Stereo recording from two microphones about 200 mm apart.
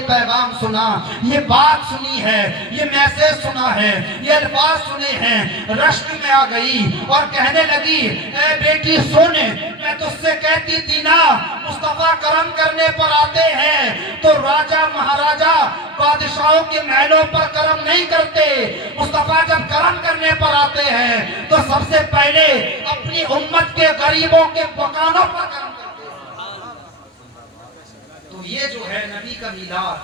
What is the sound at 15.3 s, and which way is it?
A man's voice, 25° right (ahead or behind).